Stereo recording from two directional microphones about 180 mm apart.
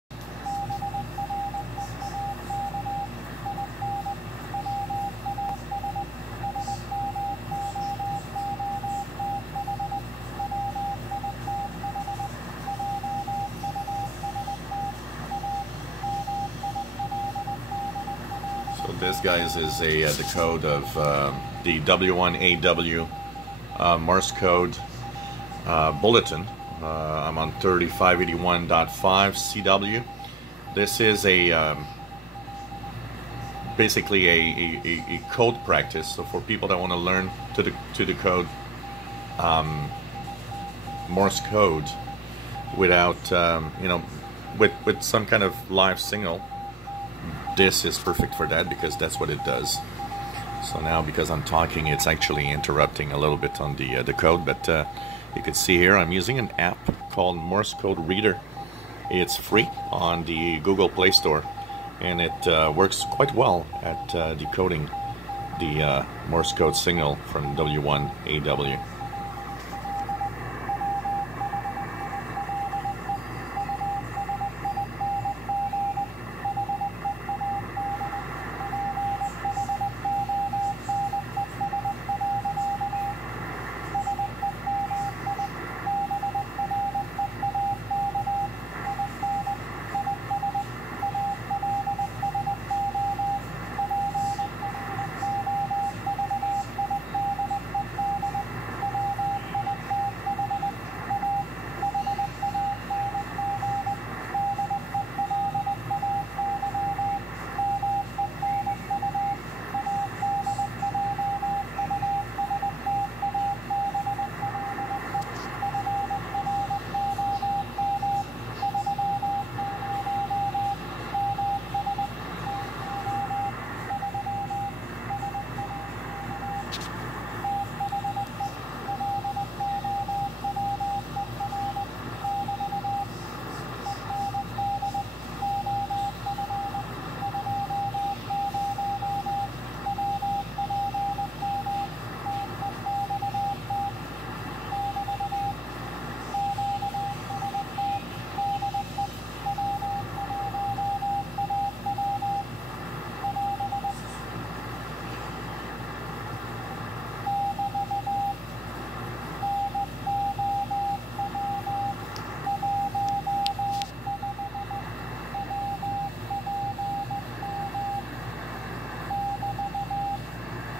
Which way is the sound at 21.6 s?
25° right (ahead or behind).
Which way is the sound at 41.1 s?
25° right (ahead or behind).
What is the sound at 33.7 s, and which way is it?
Speech, 20° right (ahead or behind).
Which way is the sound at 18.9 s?
15° right (ahead or behind).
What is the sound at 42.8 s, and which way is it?
Speech, 20° right (ahead or behind).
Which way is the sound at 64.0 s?
35° right (ahead or behind).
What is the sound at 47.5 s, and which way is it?
Speech, 25° right (ahead or behind).